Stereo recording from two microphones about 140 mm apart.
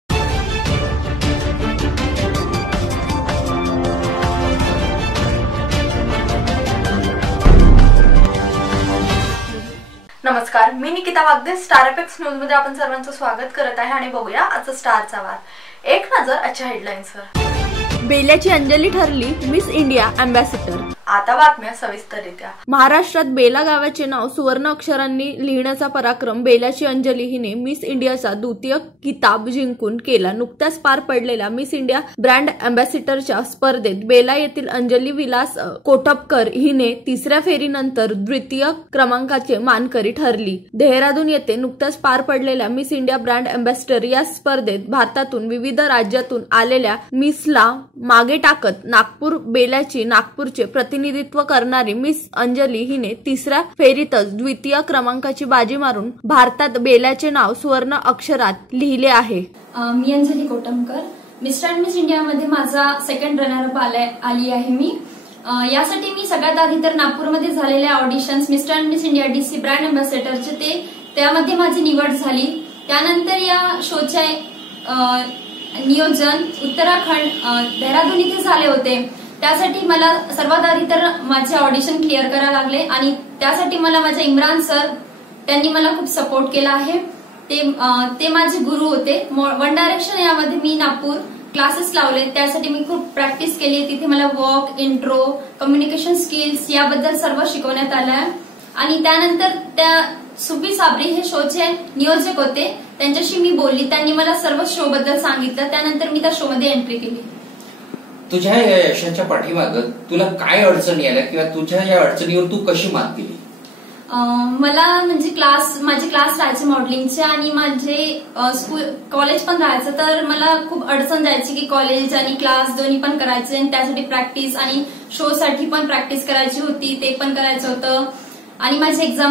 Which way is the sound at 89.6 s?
10° right (ahead or behind).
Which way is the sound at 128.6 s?
15° right (ahead or behind).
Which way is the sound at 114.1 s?
10° right (ahead or behind).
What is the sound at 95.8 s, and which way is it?
A woman's voice, 10° right (ahead or behind).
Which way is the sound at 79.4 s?
10° right (ahead or behind).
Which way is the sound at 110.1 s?
40° right (ahead or behind).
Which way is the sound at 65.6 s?
10° right (ahead or behind).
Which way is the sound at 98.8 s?
10° right (ahead or behind).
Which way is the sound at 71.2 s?
10° right (ahead or behind).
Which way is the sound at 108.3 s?
45° right (ahead or behind).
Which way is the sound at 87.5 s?
10° right (ahead or behind).